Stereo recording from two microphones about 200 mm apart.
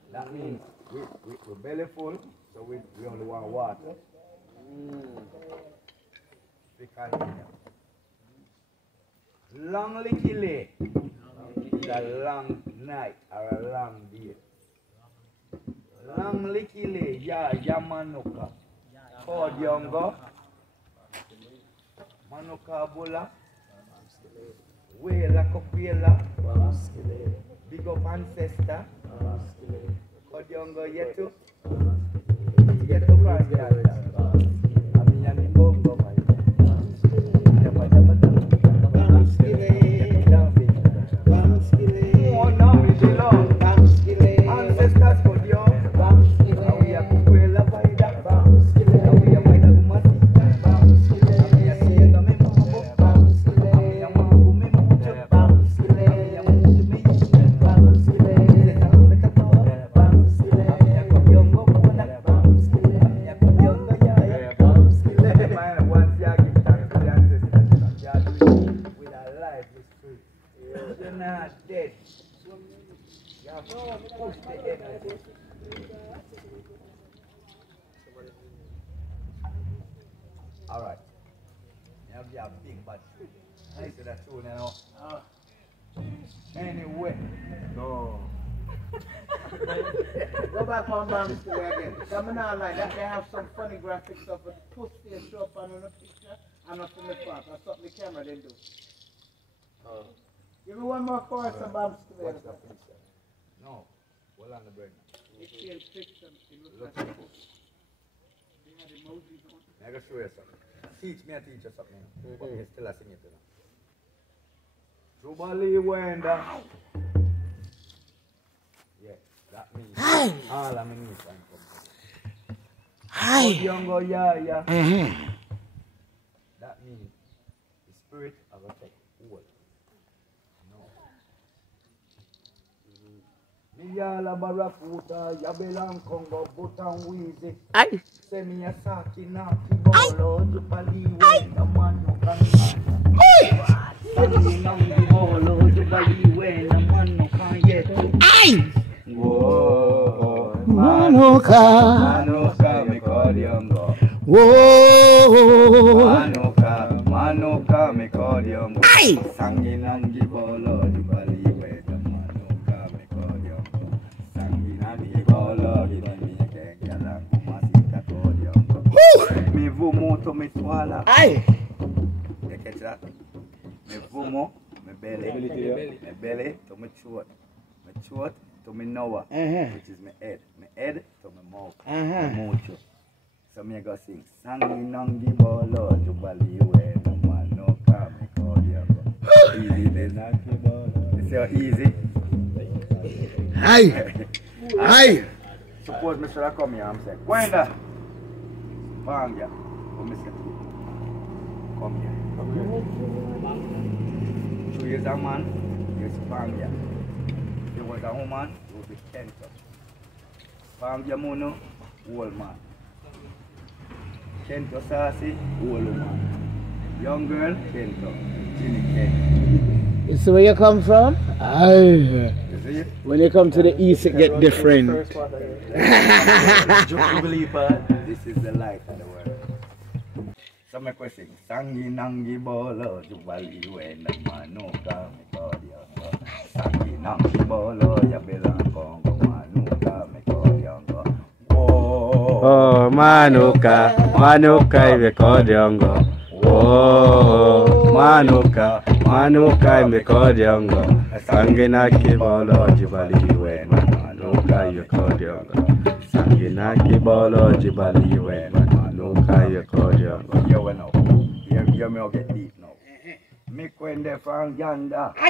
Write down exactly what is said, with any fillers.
That means we, we, we're belly full, so we, we only want water. Mm. Long licky lay. It's a long night or a long day. Long licky lay, ya ya manuka. Called younger. Manuka bola. Wela kokwela. Big up ancestor. Called younger yetu. Yetu Franjata. Alright. You have your big bad food. I see that tune, you know. Oh. Anyway. No. Go back on Bams again. Coming out like that, they have some funny graphics of a pussy and show up on a picture. I'm not from the part. That's something the camera didn't do. Oh. Give me one more chorus of Bams today. What's the picture? No. Well on the brain. It can't fix them. It looks like they had emojis on. I'm going to show you something. Teach me, I teach you something. Mm-hmm. But you still sing it, you know. Jubali Wenda. Yeah, that means hi. All I'm in this time. Hi. Younger, yeah, yeah. Mm-hmm. That means the spirit of a tech world. No. Miyala Barakuta, Yabelan Congo, Butan Weezy. Aye. Semi a Saki Naki Bolo, Jubali Wenda, man, no can. Aye. Sami Naki Bolo, Jubali Wenda, man, no can yet. Aye. Whoa. Manuka. Manuka, me call younger. Whoa. Manuka. Manuka, me call younger. Aye. Sangi Naki Bolo, Jubali Wenda, Manuka, me call younger. Sangi Naki Bolo, Jubali Wenda. Me vumo to me swallow. Aye. You catch that? Me vumo, me belly, me belly to me throat, me throat to me noah, uh-huh. Which is my head, my head to my mouth, uh-huh. Mucho. So me go sing. Sangi nangi bolo, jubali we no man no come me call you. Easy then. You see how easy? Aye. Aye. Suppose me should have come here. I'm saying, Gwenda. Bang ya, come here. Come here. So you're a man, you're bang ya. If you was a woman, you would be ten touch. Bang ya mono, old man. Ten to sassy, old man. Young girl, ten to. Ginny ten. You see where you come from? Aye. You when you come to the east, it get different. This is the life of the world. So my question, Sangi nangi bolo, jubali wenda manuka mikodia. Sangi nangi bolo, yabela kongo manuka mikodia. Oh manuka, manuka mikodia. Oh manuka, manuka mikodia. Sangi nangi bolo, jubali wenda manuka mikodia. Sangi nangi bolo, jubali wenda. You know, you me get deep now. Me when they from yonder.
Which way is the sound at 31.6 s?
10° left (ahead or behind).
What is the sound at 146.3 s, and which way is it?
Music, 50° right (ahead or behind).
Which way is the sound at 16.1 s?
15° right (ahead or behind).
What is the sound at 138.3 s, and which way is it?
Speech, 20° right (ahead or behind).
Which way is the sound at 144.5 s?
30° right (ahead or behind).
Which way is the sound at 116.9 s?
10° left (ahead or behind).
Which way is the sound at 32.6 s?
15° right (ahead or behind).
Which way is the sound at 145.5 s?
30° right (ahead or behind).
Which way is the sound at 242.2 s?
5° left (ahead or behind).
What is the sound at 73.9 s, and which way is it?
Speech, 30° right (ahead or behind).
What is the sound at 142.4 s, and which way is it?
Speech, 35° right (ahead or behind).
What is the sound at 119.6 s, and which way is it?
Speech, 15° left (ahead or behind).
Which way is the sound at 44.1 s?
35° right (ahead or behind).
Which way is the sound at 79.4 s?
25° right (ahead or behind).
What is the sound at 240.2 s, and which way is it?
Music, 50° left (ahead or behind).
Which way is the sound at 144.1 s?
30° right (ahead or behind).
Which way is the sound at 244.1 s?
Centre (ahead or behind).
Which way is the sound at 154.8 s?
50° right (ahead or behind).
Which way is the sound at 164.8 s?
15° left (ahead or behind).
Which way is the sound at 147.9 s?
30° right (ahead or behind).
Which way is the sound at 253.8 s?
55° left (ahead or behind).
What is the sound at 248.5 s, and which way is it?
Speech, centre (ahead or behind).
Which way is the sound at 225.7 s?
55° right (ahead or behind).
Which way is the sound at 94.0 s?
30° right (ahead or behind).